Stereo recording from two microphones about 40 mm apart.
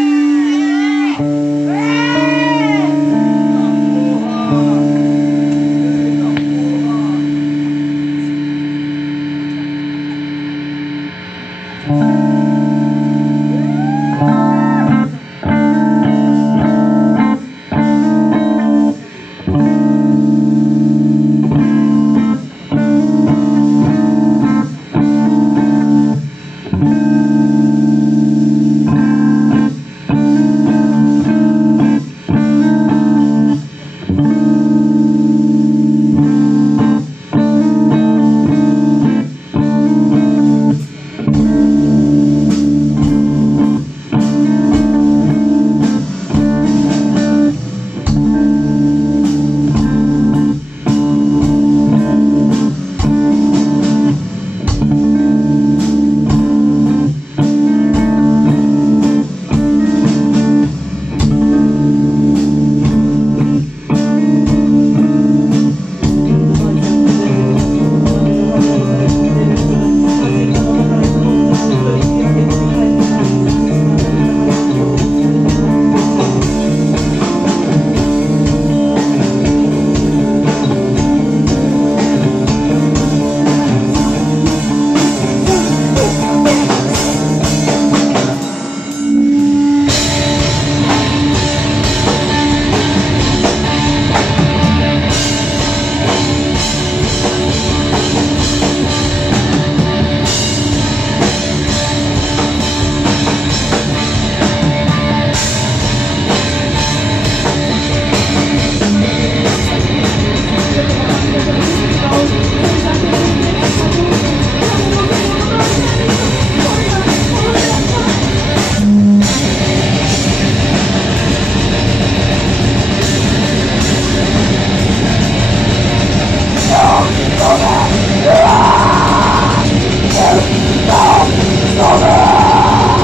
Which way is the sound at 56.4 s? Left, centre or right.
Right.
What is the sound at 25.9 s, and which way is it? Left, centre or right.
Music, right.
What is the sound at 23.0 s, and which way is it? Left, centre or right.
Music, right.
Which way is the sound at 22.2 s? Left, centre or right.
Right.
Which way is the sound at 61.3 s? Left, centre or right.
Right.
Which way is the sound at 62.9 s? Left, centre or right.
Right.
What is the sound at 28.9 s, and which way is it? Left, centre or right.
Music, right.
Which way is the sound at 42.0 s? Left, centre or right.
Right.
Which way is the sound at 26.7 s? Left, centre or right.
Centre.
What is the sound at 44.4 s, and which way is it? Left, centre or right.
Music, right.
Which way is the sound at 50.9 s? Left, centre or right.
Right.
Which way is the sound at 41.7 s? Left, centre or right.
Right.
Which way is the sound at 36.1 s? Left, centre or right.
Right.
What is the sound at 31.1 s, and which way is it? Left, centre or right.
Music, centre.